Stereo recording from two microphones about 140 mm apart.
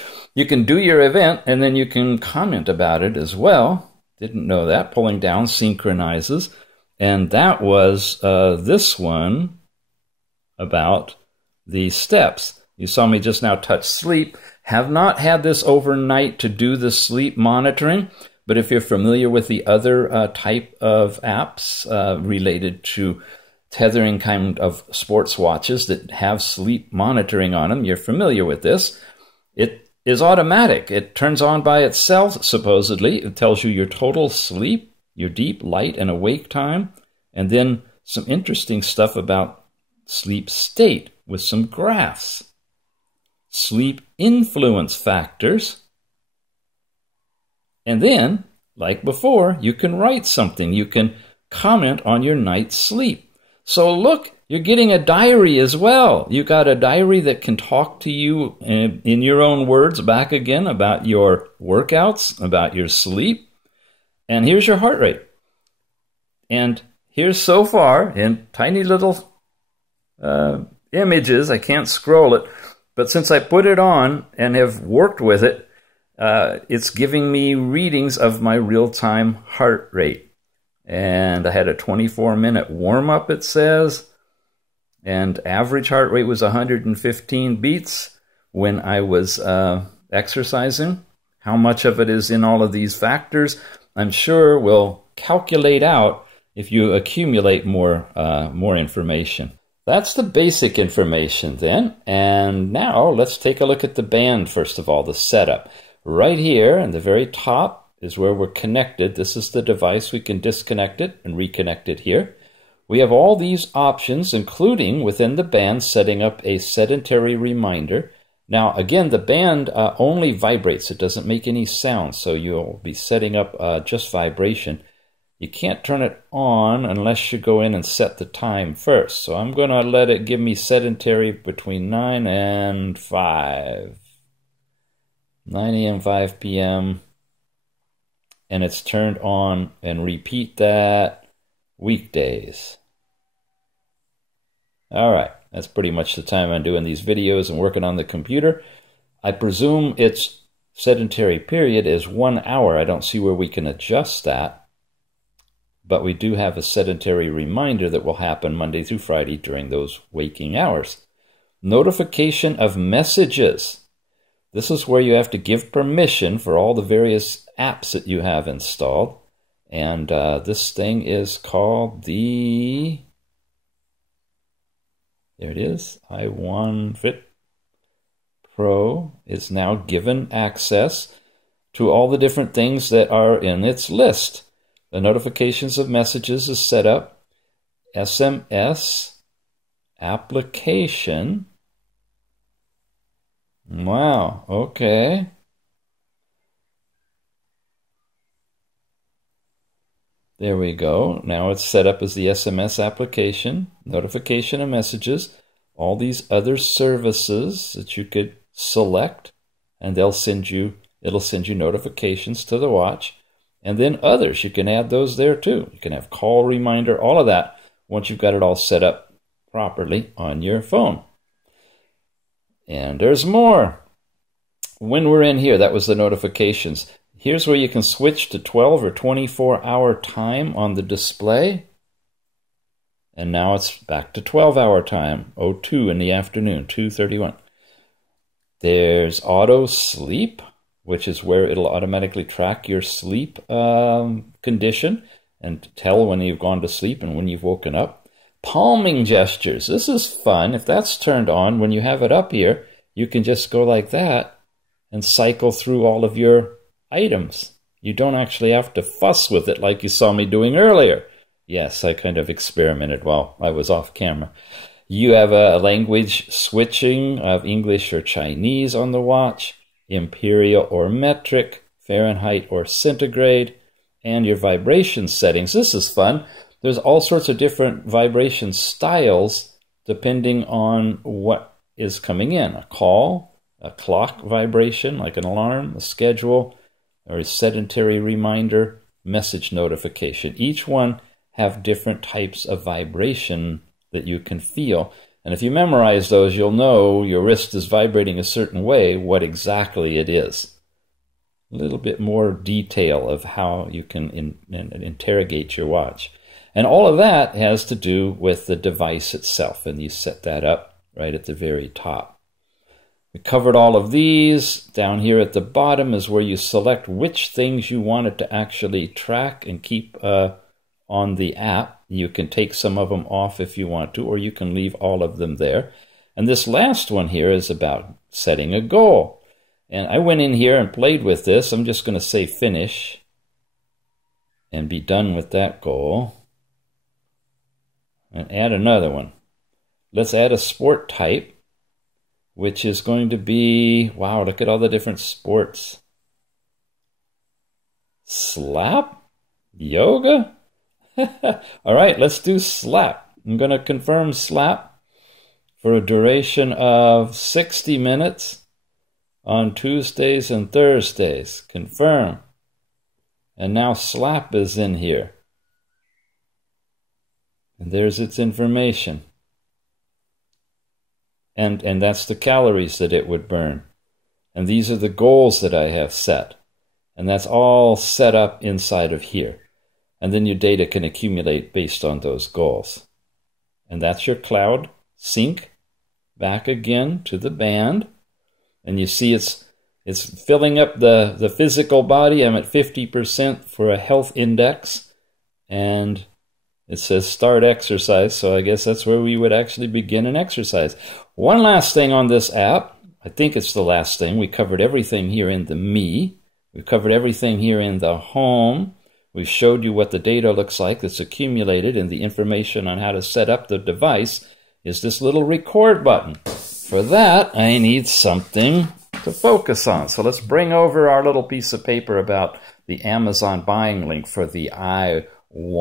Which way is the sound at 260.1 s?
45° right (ahead or behind).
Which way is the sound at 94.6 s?
35° right (ahead or behind).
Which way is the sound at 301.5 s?
45° right (ahead or behind).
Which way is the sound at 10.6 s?
45° right (ahead or behind).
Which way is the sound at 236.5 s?
45° right (ahead or behind).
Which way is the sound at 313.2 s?
45° right (ahead or behind).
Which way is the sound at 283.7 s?
40° right (ahead or behind).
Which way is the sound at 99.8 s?
35° right (ahead or behind).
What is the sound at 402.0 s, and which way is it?
Speech, 45° right (ahead or behind).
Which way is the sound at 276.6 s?
40° right (ahead or behind).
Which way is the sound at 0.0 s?
40° right (ahead or behind).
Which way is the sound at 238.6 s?
40° right (ahead or behind).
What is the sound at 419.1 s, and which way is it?
Speech, 30° right (ahead or behind).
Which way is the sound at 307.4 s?
45° right (ahead or behind).